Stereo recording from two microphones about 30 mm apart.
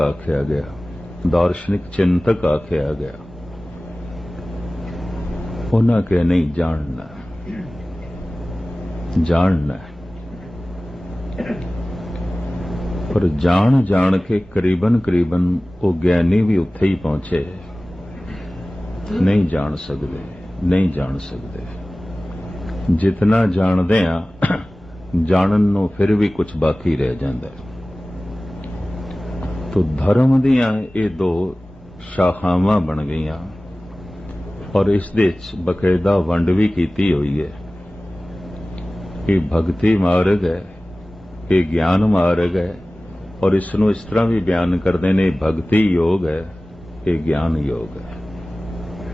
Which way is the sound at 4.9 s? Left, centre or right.
Centre.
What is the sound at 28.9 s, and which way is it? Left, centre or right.
Vehicle, centre.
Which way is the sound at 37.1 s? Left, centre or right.
Left.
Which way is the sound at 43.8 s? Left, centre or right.
Left.